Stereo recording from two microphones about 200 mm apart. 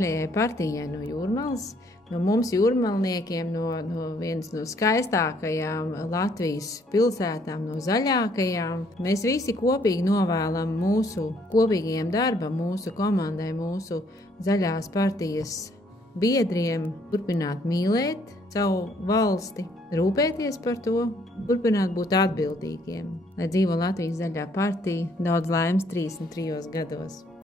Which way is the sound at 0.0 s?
15° left (ahead or behind).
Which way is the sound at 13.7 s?
15° left (ahead or behind).